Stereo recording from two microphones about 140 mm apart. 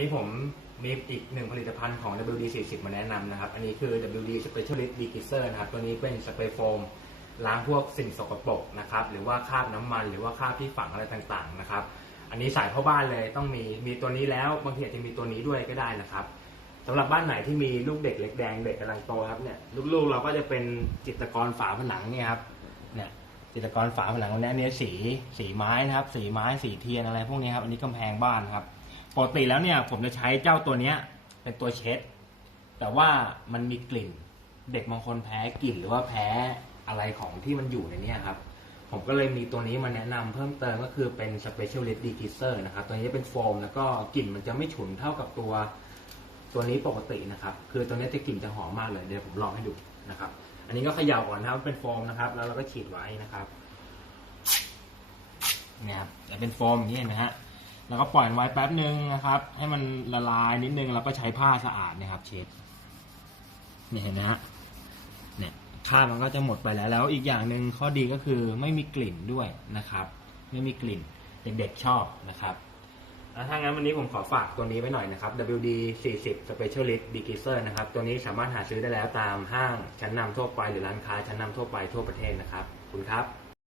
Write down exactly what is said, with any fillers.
ที่ผมมีอีกหนึ่งผลิตภัณฑ์ของ ดับเบิลยู ดี สี่สิบ มาแนะนำนะครับอันนี้คือ ดับเบิลยู ดี Specialist Degreaser นะครับตัวนี้เป็นสเปรย์โฟมล้างพวกสิ่งสกปรกนะครับหรือว่าคราบน้ำมันหรือว่าคราบที่ฝังอะไรต่างๆนะครับอันนี้สายเข้าบ้านเลยต้องมีมีตัวนี้แล้วบางทีอาจจะมีตัวนี้ด้วยก็ได้นะครับสำหรับบ้านไหนที่มีลูกเด็กเล็กแดงเด็กกำลังโตครับเนี่ยลูกๆเราก็จะเป็นจิตรกรฝาผนังเนี่ยครับเนี่ยจิตรกรฝาผนังวันนี้เนี่ยสีสีไม้นะครับสีไม้สีเทียนอะไรพวกนี้ครับอันนี้กำแพงบ้านครับปกติแล้วเนี่ยผมจะใช้เจ้าตัวเนี้ยเป็นตัวเช็ดแต่ว่ามันมีกลิ่นเด็กบางคนแพ้กลิ่นหรือว่าแพ้อะไรของที่มันอยู่ในนี้ครับผมก็เลยมีตัวนี้มาแนะนำเพิ่มเติมก็คือเป็น Specialist Degreaser นะครับตัวนี้เป็นโฟมแล้วก็กลิ่นมันจะไม่ฉุนเท่ากับตัวตัวนี้ปกตินะครับคือตัวนี้จะกลิ่นจะหอมมากเลยเดี๋ยวผมลองให้ดูนะครับอันนี้ก็เขย่าก่อนนะครับเป็นโฟมนะครับแล้วเราก็ฉีดไว้นะครับเนี่ยครับจะเป็นโฟมอย่างนี้เห็นไหมฮะแล้วก็ปล่อยไว้แป๊บนึงนะครับให้มันละลายนิดนึงแล้วก็ใช้ผ้าสะอาดนะครับเช็ดนี่เห็นไหมฮะเนี่ยคราบมันก็จะหมดไปแล้วแล้วอีกอย่างหนึ่งข้อดีก็คือไม่มีกลิ่นด้วยนะครับไม่มีกลิ่นเด็กๆชอบนะครับถ้างั้นวันนี้ผมขอฝากตัวนี้ไว้หน่อยนะครับ ดับเบิลยู ดี สี่สิบ Specialist Degreaser นะครับตัวนี้สามารถหาซื้อได้แล้วตามห้างชั้นนำทั่วไปหรือร้านค้าชั้นนำทั่วไปทั่วประเทศนะครับขอบคุณครับ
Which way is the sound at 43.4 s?
20° left (ahead or behind).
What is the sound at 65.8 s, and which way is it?
Speech, 45° left (ahead or behind).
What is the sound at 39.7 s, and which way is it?
Speech, 15° left (ahead or behind).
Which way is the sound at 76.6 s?
20° left (ahead or behind).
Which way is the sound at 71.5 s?
50° left (ahead or behind).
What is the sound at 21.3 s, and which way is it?
Speech, 25° left (ahead or behind).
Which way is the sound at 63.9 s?
35° left (ahead or behind).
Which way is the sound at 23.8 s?
40° left (ahead or behind).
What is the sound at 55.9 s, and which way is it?
A man's voice, 35° left (ahead or behind).